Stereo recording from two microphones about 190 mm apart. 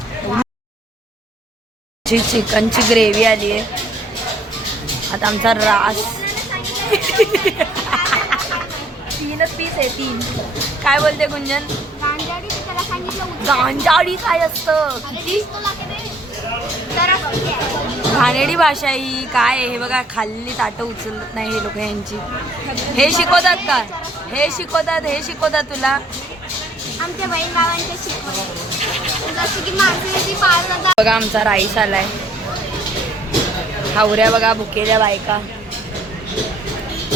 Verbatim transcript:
चिकनची ग्रेव्ही आली आहे. आता आमचा रास तीनच पीस आहे तीन. काय बोलते गुंजन? गांजाडी काय असतं? किती घाणेडी भाषा ही काय आहे? हे बघा खाल्ली ताटं उचलत नाही हे लोक यांची. हे शिकवतात का? हे शिकवतात हे शिकवतात तुला आमच्या बहीण भावांच्या शिकवतात. बघा आमचा राईस आलाय. हावऱ्या बघा भुकेल्या बायका.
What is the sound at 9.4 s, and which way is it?
Speech, 40° right (ahead or behind).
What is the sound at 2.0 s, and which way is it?
Speech, centre (ahead or behind).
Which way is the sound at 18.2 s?
Centre (ahead or behind).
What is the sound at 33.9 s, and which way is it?
A woman's voice, 5° right (ahead or behind).